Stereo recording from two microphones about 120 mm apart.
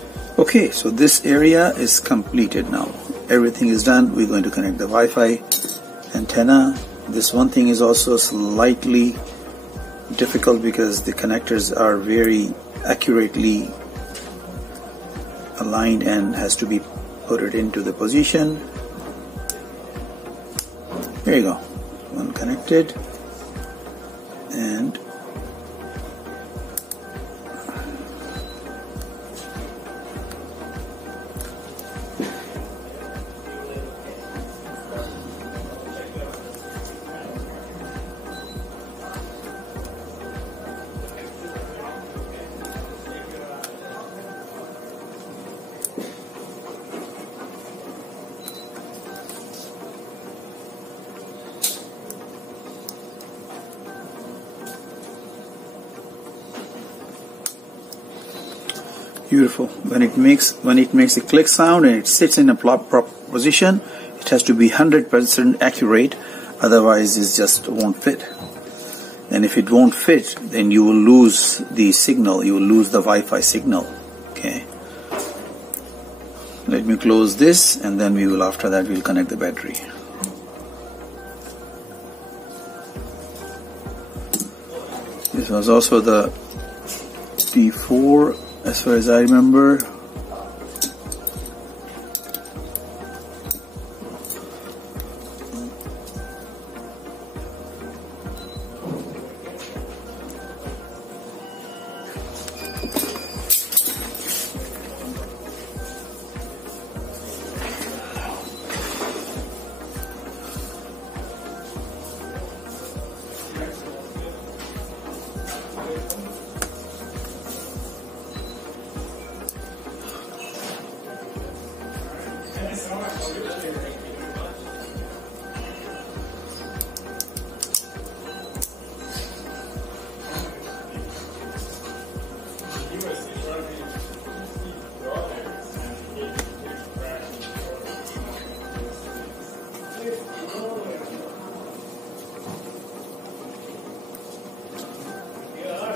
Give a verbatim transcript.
Okay, so this area is completed now. Everything is done. We're going to connect the Wi-Fi antenna. This one thing is also slightly difficult because the connectors are very accurately aligned and has to be put it into the position. There you go, one connected, and beautiful. When it makes when it makes a click sound and it sits in a proper position, it has to be one hundred percent accurate, otherwise it just won't fit. And if it won't fit, then you will lose the signal, you will lose the Wi-Fi signal. Okay. Let me close this, and then we will, after that, we'll connect the battery. This was also the P four. As far as I remember,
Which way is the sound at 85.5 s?
Centre (ahead or behind).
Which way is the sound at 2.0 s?
15° right (ahead or behind).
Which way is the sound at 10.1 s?
25° right (ahead or behind).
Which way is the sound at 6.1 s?
30° right (ahead or behind).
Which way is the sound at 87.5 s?
25° left (ahead or behind).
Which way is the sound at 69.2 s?
20° right (ahead or behind).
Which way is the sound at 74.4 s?
Centre (ahead or behind).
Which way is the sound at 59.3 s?
15° right (ahead or behind).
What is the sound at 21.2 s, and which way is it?
Speech, 25° right (ahead or behind).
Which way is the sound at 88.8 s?
5° left (ahead or behind).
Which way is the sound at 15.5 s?
25° right (ahead or behind).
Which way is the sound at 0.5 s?
20° right (ahead or behind).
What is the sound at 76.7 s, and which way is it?
Speech, 5° right (ahead or behind).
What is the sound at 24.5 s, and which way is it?
Speech, 25° right (ahead or behind).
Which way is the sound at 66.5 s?
25° right (ahead or behind).